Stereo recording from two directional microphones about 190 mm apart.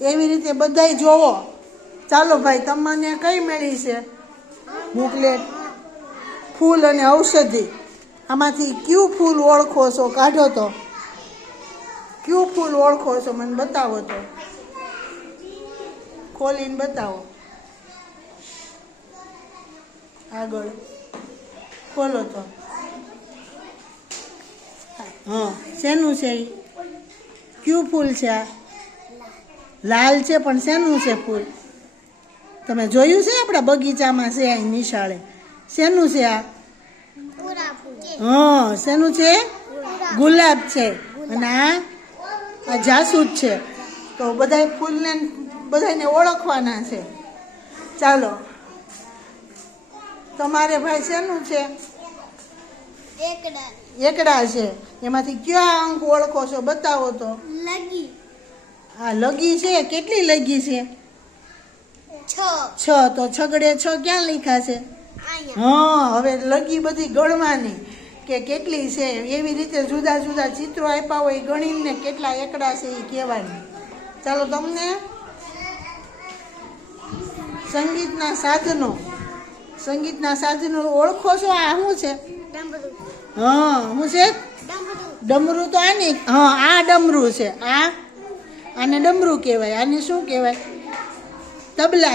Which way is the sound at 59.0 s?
Centre (ahead or behind).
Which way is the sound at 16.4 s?
5° right (ahead or behind).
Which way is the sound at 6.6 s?
10° right (ahead or behind).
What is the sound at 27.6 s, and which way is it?
A woman's voice, 10° right (ahead or behind).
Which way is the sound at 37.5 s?
50° right (ahead or behind).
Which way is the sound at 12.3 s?
10° right (ahead or behind).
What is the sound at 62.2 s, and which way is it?
A child's voice, 25° right (ahead or behind).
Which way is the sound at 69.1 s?
Centre (ahead or behind).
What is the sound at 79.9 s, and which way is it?
A woman's voice, centre (ahead or behind).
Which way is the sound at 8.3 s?
15° right (ahead or behind).